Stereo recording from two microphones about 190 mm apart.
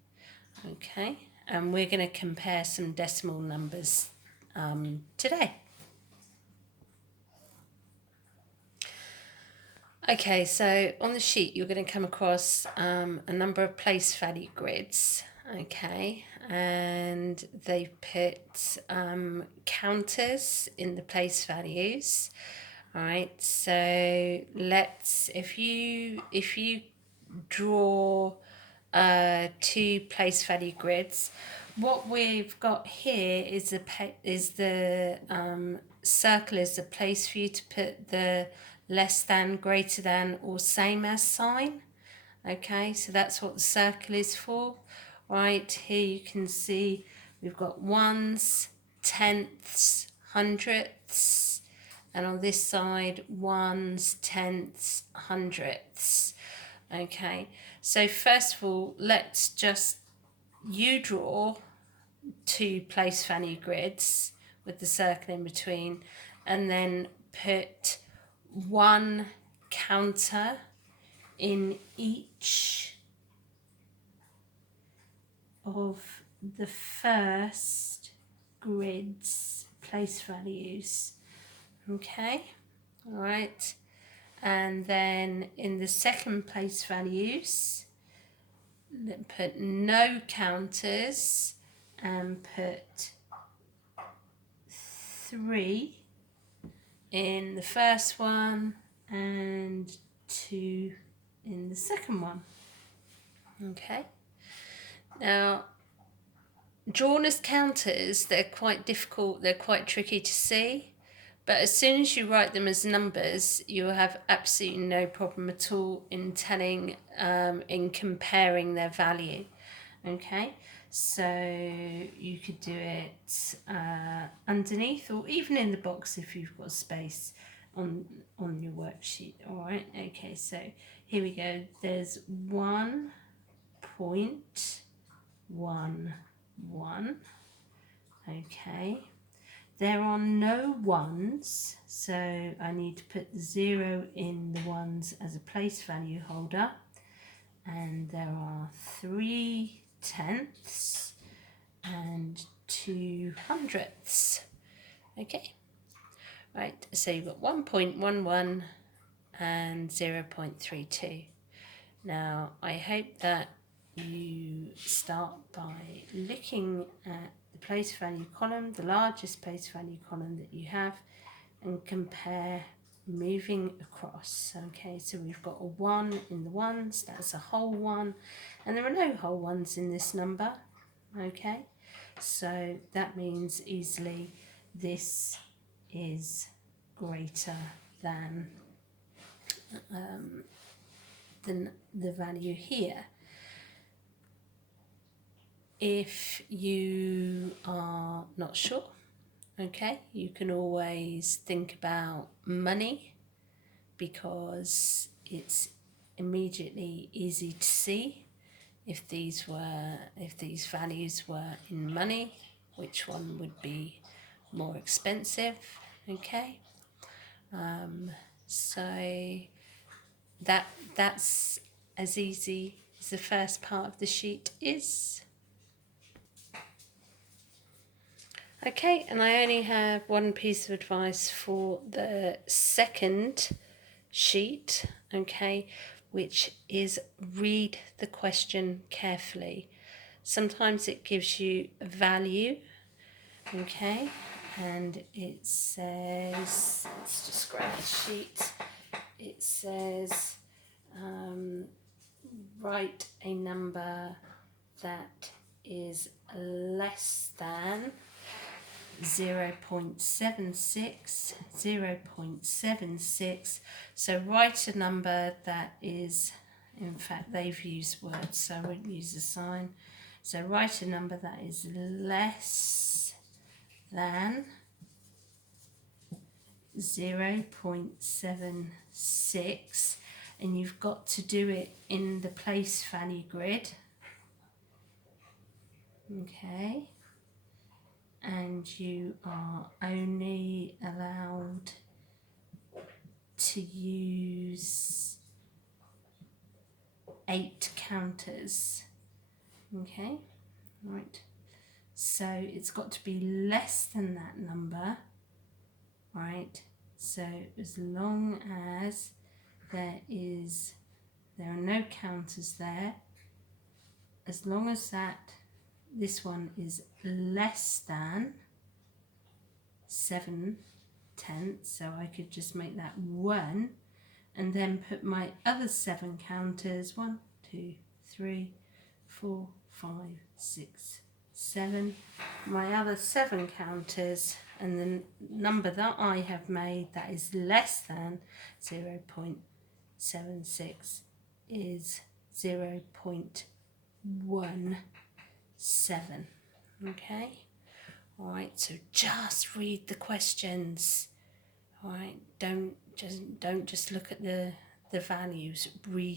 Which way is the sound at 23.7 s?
50° right (ahead or behind).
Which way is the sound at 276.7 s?
50° right (ahead or behind).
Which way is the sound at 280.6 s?
50° right (ahead or behind).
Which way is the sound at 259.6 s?
50° right (ahead or behind).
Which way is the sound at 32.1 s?
50° right (ahead or behind).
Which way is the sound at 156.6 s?
50° right (ahead or behind).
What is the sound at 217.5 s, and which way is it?
Speech, 50° right (ahead or behind).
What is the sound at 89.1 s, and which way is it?
A woman's voice, 50° right (ahead or behind).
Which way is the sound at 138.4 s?
50° right (ahead or behind).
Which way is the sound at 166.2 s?
50° right (ahead or behind).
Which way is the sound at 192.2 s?
50° right (ahead or behind).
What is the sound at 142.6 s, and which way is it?
Speech, 50° right (ahead or behind).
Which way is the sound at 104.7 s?
45° right (ahead or behind).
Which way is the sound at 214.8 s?
50° right (ahead or behind).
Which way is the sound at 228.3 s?
45° right (ahead or behind).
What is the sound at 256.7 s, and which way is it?
Speech, 25° right (ahead or behind).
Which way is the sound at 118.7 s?
50° right (ahead or behind).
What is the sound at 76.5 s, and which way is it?
A woman's voice, 50° right (ahead or behind).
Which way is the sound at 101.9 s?
50° right (ahead or behind).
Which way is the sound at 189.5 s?
50° right (ahead or behind).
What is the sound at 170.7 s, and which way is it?
Speech, 55° right (ahead or behind).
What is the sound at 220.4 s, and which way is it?
Speech, 50° right (ahead or behind).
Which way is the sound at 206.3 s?
55° right (ahead or behind).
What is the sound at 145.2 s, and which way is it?
Speech, 50° right (ahead or behind).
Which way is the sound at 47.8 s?
50° right (ahead or behind).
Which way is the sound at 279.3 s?
50° right (ahead or behind).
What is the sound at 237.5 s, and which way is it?
Speech, 45° right (ahead or behind).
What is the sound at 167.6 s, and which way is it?
Speech, 50° right (ahead or behind).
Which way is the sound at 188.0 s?
55° right (ahead or behind).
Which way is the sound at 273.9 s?
50° right (ahead or behind).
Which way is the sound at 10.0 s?
45° right (ahead or behind).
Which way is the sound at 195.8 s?
50° right (ahead or behind).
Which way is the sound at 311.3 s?
50° right (ahead or behind).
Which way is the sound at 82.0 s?
50° right (ahead or behind).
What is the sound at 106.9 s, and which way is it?
Speech, 45° right (ahead or behind).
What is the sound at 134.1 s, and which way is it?
Speech, 50° right (ahead or behind).